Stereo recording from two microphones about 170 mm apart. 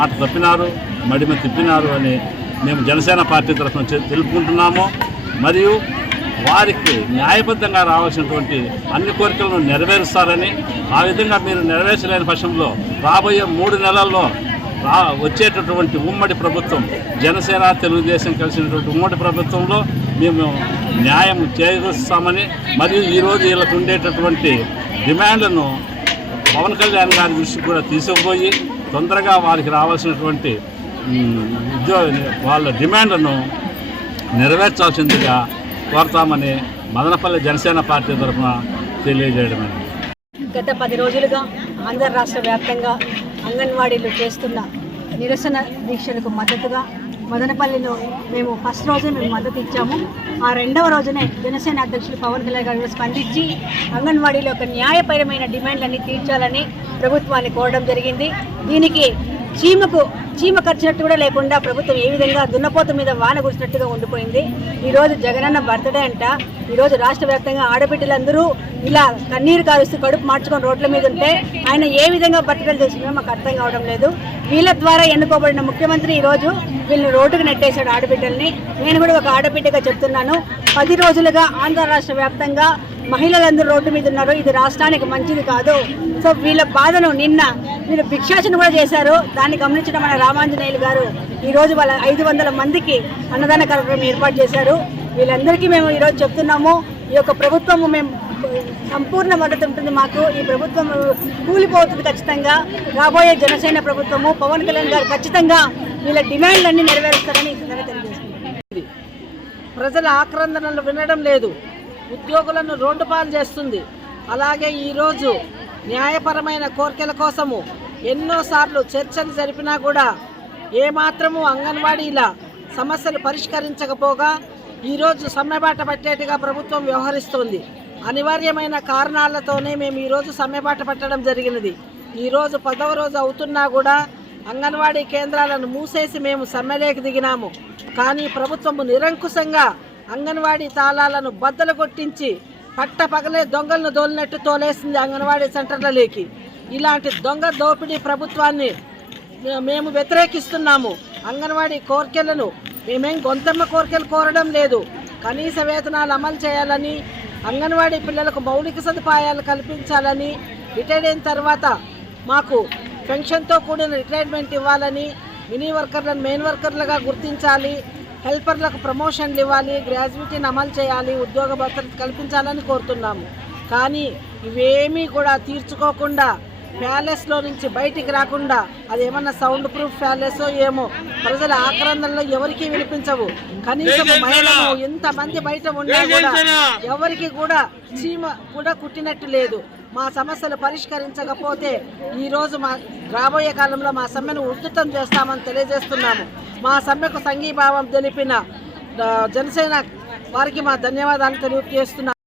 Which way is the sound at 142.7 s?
10° right (ahead or behind).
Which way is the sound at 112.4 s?
5° right (ahead or behind).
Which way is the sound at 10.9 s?
10° right (ahead or behind).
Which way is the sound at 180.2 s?
10° right (ahead or behind).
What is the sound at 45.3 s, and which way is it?
A woman's voice, 20° right (ahead or behind).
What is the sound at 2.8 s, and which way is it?
Speech, 5° right (ahead or behind).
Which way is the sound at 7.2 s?
5° right (ahead or behind).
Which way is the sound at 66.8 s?
5° right (ahead or behind).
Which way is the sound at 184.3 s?
40° right (ahead or behind).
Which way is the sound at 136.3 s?
10° right (ahead or behind).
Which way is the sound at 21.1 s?
5° right (ahead or behind).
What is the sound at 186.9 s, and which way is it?
Speech, 10° right (ahead or behind).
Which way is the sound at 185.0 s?
10° right (ahead or behind).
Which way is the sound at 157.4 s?
10° right (ahead or behind).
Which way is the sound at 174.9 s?
5° right (ahead or behind).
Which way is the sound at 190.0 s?
10° right (ahead or behind).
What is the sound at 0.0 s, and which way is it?
Speech, 5° right (ahead or behind).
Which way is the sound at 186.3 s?
25° right (ahead or behind).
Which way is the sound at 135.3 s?
10° right (ahead or behind).